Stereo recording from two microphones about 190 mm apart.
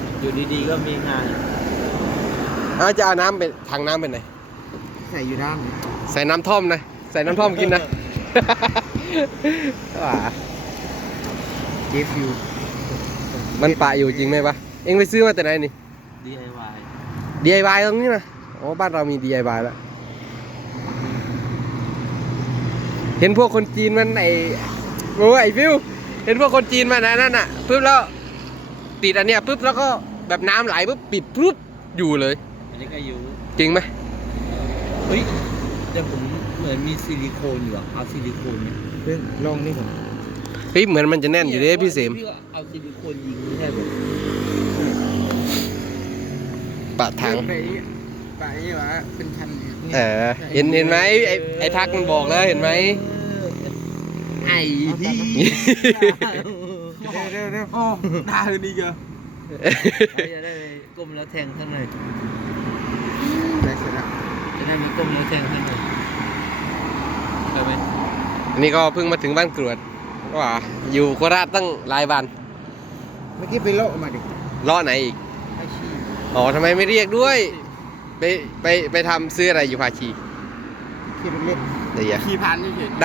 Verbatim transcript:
อยู่ดีๆก็มีงานอ้าวจะเอาน้ำเป็นถังน้ำเป็นไหนใส่อยู่น้ำใส่น้ำท่อมนะใส่น้ำท่อมกินนะว้าเจฟอยู่มันปะอยู่จริงไหมปะเอ็งไปซื้อมาแต่ไหนนี่ ดี ไอ วาย ดี ไอ วาย ตรงนี้นะอ๋อบ้านเรามี ดี ไอ วาย แล้วเห็นพวกคนจีนมันไอโอ้ไอฟิวเห็นพวกคนจีนมันนั่นน่ะปุ๊บแล้วติดอันเนี้ยปุ๊บแล้วก็แบบน้ำไหลปุ๊บปิดปุ๊บอยู่เลยอันนี้ก็อยู่จริงไหมเฮ้ยแต่ผมเหมือนมีซิลิโคนอยู่อะเอาซิลิโคนเนี่ยเพื่อนลองนี่ผมเฮ้ยเหมือนมันจะแน่นอยู่เลยพี่เสมเอาซิลิโคนยิงไม่ใช่ผมปะถังปะนี่วะเป็นชั้นเออเห็นเห็นไหมไอ้ไอ้ทักมันบอกแล้วเห็นไหมไอ้ที่เร็วเร็วอ๋อด่าเลยนี่เกอจะได้ก้มแล้วแทงข้างในได้เสร็จแล้วจะได้มีก้มแล้วแทงข้างในใช่ไหมอันนี้ก็เพิ่งมาถึงบ้านกรวดว่าอยู่โคราชตั้งหลายวันเมื่อกี้ไปเลาะมาดิเลาะไหนอีกอ๋อทำไมไม่เรียกด้วยไปไปไปทำซื้ออะไรอยู่ภาชีขี่เล่นขี่ผ่านเฉย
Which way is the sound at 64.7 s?
45° left (ahead or behind).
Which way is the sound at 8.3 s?
Centre (ahead or behind).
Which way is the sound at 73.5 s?
15° right (ahead or behind).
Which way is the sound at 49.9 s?
10° left (ahead or behind).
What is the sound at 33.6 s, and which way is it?
Speech, 10° left (ahead or behind).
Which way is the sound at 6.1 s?
5° right (ahead or behind).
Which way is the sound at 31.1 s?
25° left (ahead or behind).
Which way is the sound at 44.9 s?
25° right (ahead or behind).